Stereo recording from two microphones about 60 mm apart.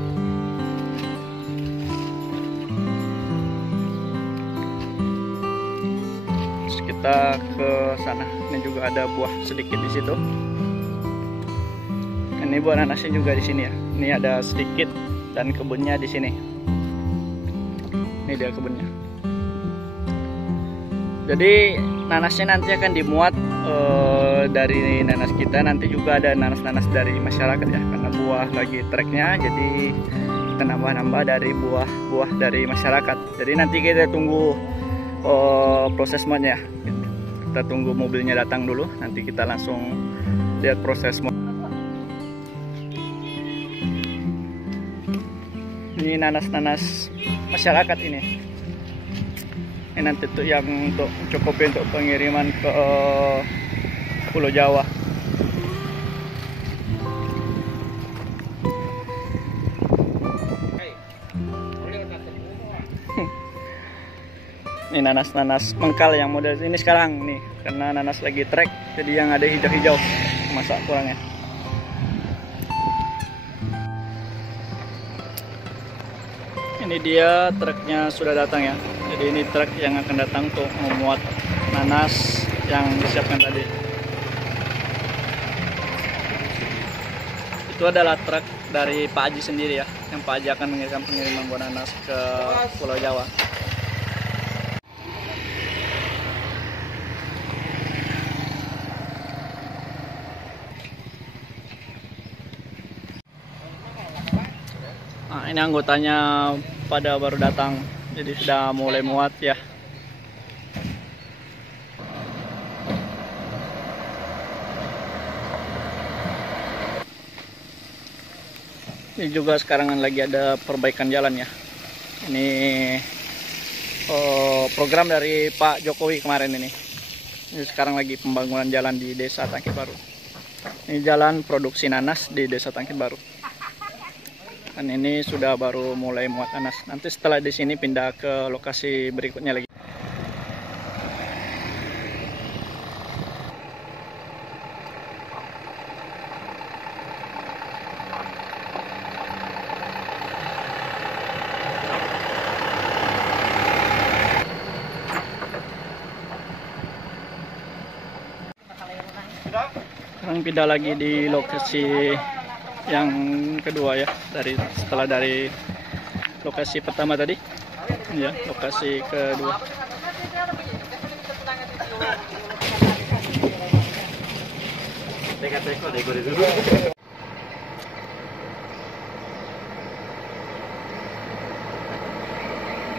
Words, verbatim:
Terus kita ke sana, ini juga ada buah sedikit di situ. Ini buah nanasnya juga di sini ya. Ini ada sedikit dan kebunnya di sini. Ini dia kebunnya. Jadi nanasnya nanti akan dimuat uh, dari nanas kita. Nanti juga ada nanas-nanas dari masyarakat ya, karena buah lagi treknya. Jadi kita nambah-nambah dari buah-buah dari masyarakat. Jadi nanti kita tunggu uh, proses muatnya. Kita tunggu mobilnya datang dulu. Nanti kita langsung lihat proses muat. Ini nanas-nanas masyarakat ini. Ini nanti tuh yang untuk mencukupi untuk pengiriman ke uh, Pulau Jawa. Ini nanas-nanas mengkal yang model ini sekarang nih, karena nanas lagi trek, jadi yang ada hijau-hijau masak kurangnya. Ini dia truknya sudah datang ya. Jadi ini truk yang akan datang untuk memuat nanas yang disiapkan tadi. Itu adalah truk dari Pak Haji sendiri ya, yang Pak Haji akan mengirimkan pengiriman buah nanas ke Pulau Jawa. Nah, ini anggotanya pada baru datang, jadi sudah mulai muat ya. Ini juga sekarang lagi ada perbaikan jalan ya. Ini oh, program dari Pak Jokowi kemarin ini. Ini sekarang lagi pembangunan jalan di Desa Tangkit Baru. Ini jalan produksi nanas di Desa Tangkit Baru. Dan ini sudah baru mulai muat nanas. Nanti setelah di sini pindah ke lokasi berikutnya lagi. Sekarang pindah lagi di lokasi yang kedua ya, dari setelah dari lokasi pertama tadi ya, lokasi kedua.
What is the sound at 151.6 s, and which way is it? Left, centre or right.
Vehicle, centre.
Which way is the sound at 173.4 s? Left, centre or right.
Right.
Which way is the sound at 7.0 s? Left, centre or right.
Centre.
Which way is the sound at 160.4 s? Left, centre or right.
Centre.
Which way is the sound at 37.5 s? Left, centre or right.
Left.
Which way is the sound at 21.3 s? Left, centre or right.
Centre.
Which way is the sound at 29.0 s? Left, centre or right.
Left.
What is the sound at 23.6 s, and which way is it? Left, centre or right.
Music, centre.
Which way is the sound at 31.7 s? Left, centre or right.
Left.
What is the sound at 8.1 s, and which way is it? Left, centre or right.
Speech, centre.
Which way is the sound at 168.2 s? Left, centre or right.
Centre.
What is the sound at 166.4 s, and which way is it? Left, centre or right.
Speech, centre.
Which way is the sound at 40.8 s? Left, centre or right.
Left.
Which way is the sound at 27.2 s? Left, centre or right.
Left.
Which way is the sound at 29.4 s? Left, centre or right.
Left.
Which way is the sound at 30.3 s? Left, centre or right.
Left.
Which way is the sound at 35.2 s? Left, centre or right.
Left.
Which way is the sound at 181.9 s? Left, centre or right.
Right.